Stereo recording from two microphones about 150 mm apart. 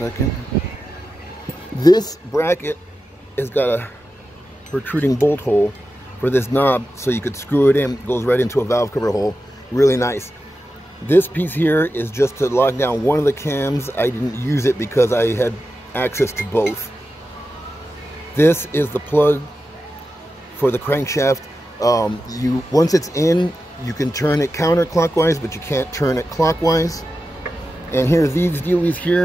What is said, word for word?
Second. This bracket has got a protruding bolt hole for this knob, so you could screw it in. It goes right into a valve cover hole. Really nice. This piece here is just to lock down one of the cams. I didn't use it because I had access to both. This is the plug for the crankshaft. Um, you once it's in, you can turn it counterclockwise, but you can't turn it clockwise. And here are these dealies here.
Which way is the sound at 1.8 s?
25° left (ahead or behind).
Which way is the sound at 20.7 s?
15° left (ahead or behind).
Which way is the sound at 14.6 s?
15° left (ahead or behind).